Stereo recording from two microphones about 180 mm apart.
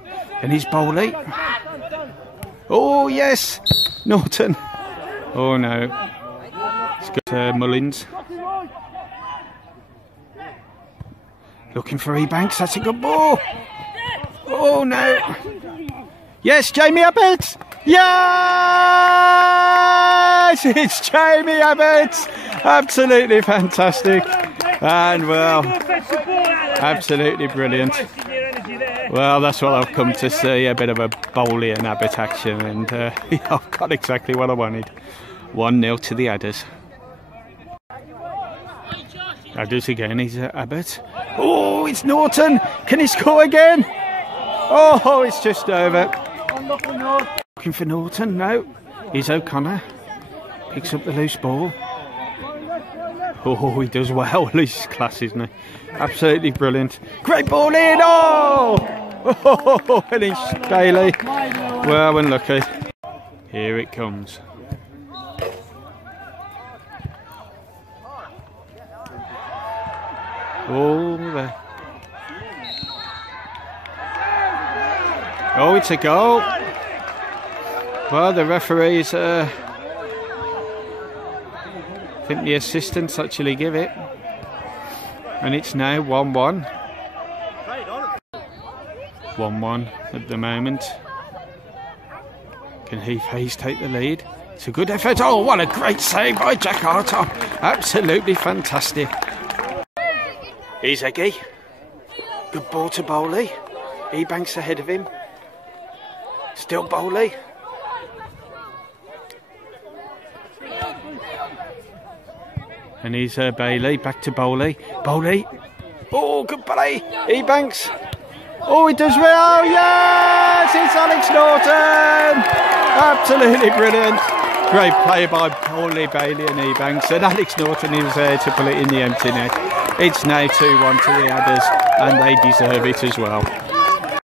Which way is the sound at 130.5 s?
60° left (ahead or behind).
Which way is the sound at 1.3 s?
10° right (ahead or behind).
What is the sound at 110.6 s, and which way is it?
Chatter, 25° right (ahead or behind).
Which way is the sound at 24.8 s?
5° left (ahead or behind).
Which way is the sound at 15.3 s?
5° left (ahead or behind).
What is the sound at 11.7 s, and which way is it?
Speech, centre (ahead or behind).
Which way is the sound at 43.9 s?
45° left (ahead or behind).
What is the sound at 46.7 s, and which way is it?
Speech, 55° left (ahead or behind).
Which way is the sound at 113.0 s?
5° left (ahead or behind).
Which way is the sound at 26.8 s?
5° left (ahead or behind).